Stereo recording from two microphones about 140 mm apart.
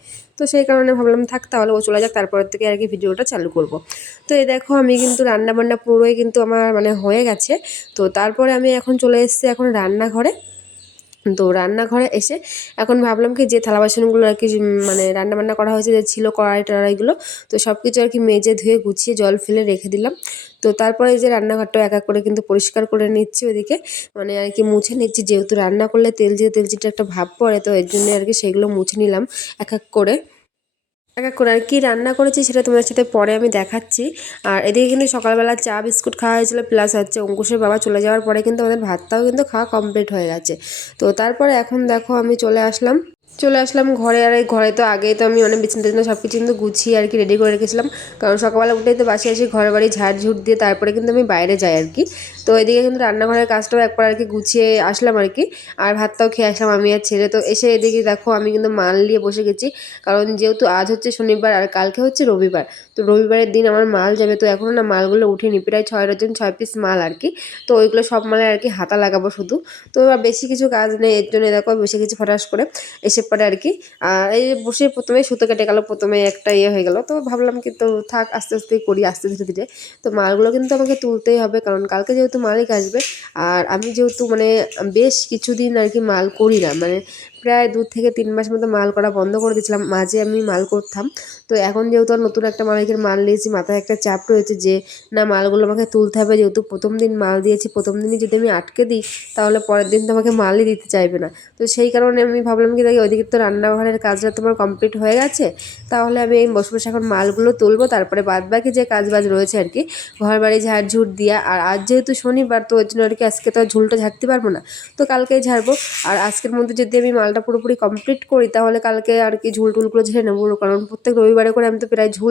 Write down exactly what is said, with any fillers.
তো সেই কারণে ভাবলাম থাক তাহলে ও চলে যাক, তারপরের থেকে আর কি ভিডিওটা চালু করব। তো এই দেখো আমি কিন্তু রান্নাবান্না পুরোই কিন্তু আমার মানে হয়ে গেছে। তো তারপরে আমি এখন চলে এসেছি এখন রান্নাঘরে। তো রান্নাঘরে এসে এখন ভাবলাম কি যে থালা বাসনগুলো আর কি মানে রান্নাবান্না করা হয়েছে যে ছিল কড়াই টড়াইগুলো, তো সব কিছু আর কি মেজে ধুয়ে গুছিয়ে জল ফেলে রেখে দিলাম। তো তারপরে এই যে রান্নাঘরটা এক এক করে কিন্তু পরিষ্কার করে নিচ্ছি, ওদিকে মানে আর কি মুছে নিচ্ছি, যেহেতু রান্না করলে তেল যে তেলচিটে একটা ভাব পড়ে, তো এর জন্য আর কি সেগুলো মুছে নিলাম এক এক করে এক এক করে। আর কি রান্না করেছি সেটা তোমাদের সাথে পরে আমি দেখাচ্ছি। আর এদিকে কিন্তু সকালবেলা চা বিস্কুট খাওয়া হয়েছিল, প্লাস হচ্ছে অঙ্কুশের বাবা চলে যাওয়ার পরে কিন্তু আমাদের ভাতটাও কিন্তু খাওয়া কমপ্লিট হয়ে গেছে। তো তারপরে এখন দেখো আমি চলে আসলাম চলে আসলাম ঘরে। আর এই ঘরে তো আগেই তো আমি অনেক বিছানা টিছানা সব কিছু কিন্তু গুছিয়ে আর কি রেডি করে রেখেছিলাম, কারণ সকালবেলা উঠেই তো বাসে আসি ঘর বাড়ি ঝাড় ঝুট দিয়ে তারপরে কিন্তু আমি বাইরে যাই আর কি। তো এদিকে কিন্তু রান্নাঘরের কাজটাও একবার আর কি গুছিয়ে আসলাম আর কি, আর ভাতটাও খেয়ে আসলাম আমি আর ছেলে। তো এসে এদিকে দেখো আমি কিন্তু মাল নিয়ে বসে গেছি, কারণ যেহেতু আজ হচ্ছে শনিবার আর কালকে হচ্ছে রবিবার, তো রবিবারের দিন আমার মাল যাবে। তো এখনও না মালগুলো উঠিনি, প্রায় ছয় ডজন ছয় পিস মাল আর কি। তো ওইগুলো সব মালে আর কি হাতা লাগাবো শুধু। তো বেশি কিছু কাজ নেই, এর জন্য দেখো বসে গেছি ফটাস করে এসে পরে আর কি। আর এই বসে প্রথমে সুতো কেটে গেল, প্রথমে একটা ইয়ে হয়ে গেল। তো ভাবলাম কি তো থাক আস্তে আস্তে করি আস্তে ধীরে ধীরে। তো মালগুলো কিন্তু আমাকে তুলতেই হবে, কারণ কালকে যেহেতু মালিক আসবে, আর আমি যেহেতু মানে বেশ কিছুদিন আর কি মাল করি না, মানে প্রায় দু থেকে তিন মাস মতো মাল করা বন্ধ করে দিয়েছিলাম, মাঝে আমি মাল করতাম। তো এখন যেহেতু নতুন একটা মালিকের মাল নিয়েছি, মাথায় একটা চাপ রয়েছে যে না মালগুলো আমাকে তুলতে হবে, যেহেতু প্রথম দিন মাল দিয়েছি, প্রথম দিনই যদি আমি আটকে দিই তাহলে পরের দিন তো আমাকে মালই দিতে চাইবে না। তো সেই কারণে আমি ভাবলাম কি দেখি ওইদিকে তো রান্নাঘরের কাজটা তোমার কমপ্লিট হয়ে গেছে, তাহলে আমি এই বসে বসে এখন মালগুলো তুলবো, তারপরে বাদ বাকি যে কাজ বাজ রয়েছে আর কি ঘর বাড়ি ঝাড় ঝুট দিয়া। আর আজ যেহেতু শনিবার, তো ওই জন্য আর কি আজকে তো ঝুলটা ঝাড়তে পারবো না, তো কালকেই ঝাড়বো। আর আজকের মধ্যে যদি আমি মালটা পুরোপুরি কমপ্লিট করি তাহলে কালকে আর কি ঝুল টুলগুলো ঝেড়ে নেবো, কারণ প্রত্যেক রবিবারে করে আমি তো প্রায় ঝুল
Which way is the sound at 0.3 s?
20° left (ahead or behind).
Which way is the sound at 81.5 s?
25° left (ahead or behind).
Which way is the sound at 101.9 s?
25° left (ahead or behind).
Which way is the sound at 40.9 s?
30° left (ahead or behind).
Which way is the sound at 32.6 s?
5° left (ahead or behind).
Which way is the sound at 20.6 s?
20° left (ahead or behind).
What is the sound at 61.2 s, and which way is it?
A woman's voice, 15° left (ahead or behind).